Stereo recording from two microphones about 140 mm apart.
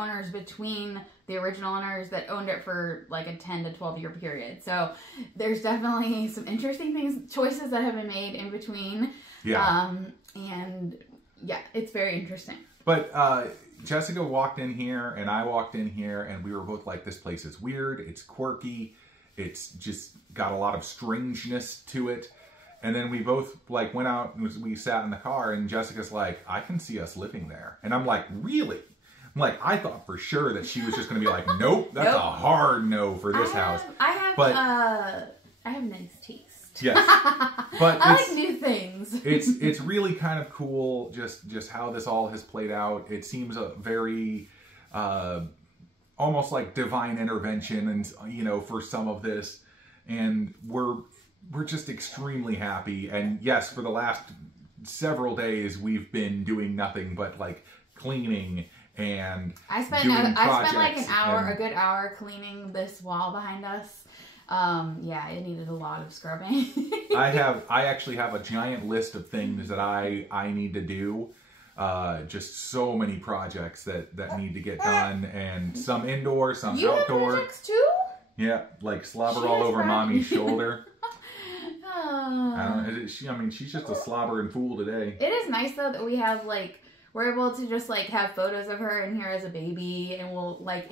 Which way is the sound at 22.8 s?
15° right (ahead or behind).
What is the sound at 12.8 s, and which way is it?
Speech, 15° right (ahead or behind).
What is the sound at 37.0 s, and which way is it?
A woman's voice, 25° left (ahead or behind).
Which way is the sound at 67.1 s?
15° right (ahead or behind).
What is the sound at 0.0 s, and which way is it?
A woman's voice, 15° left (ahead or behind).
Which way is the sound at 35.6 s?
20° left (ahead or behind).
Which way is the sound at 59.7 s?
25° left (ahead or behind).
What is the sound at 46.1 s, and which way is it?
Speech, 15° right (ahead or behind).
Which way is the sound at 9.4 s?
15° right (ahead or behind).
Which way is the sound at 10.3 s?
25° left (ahead or behind).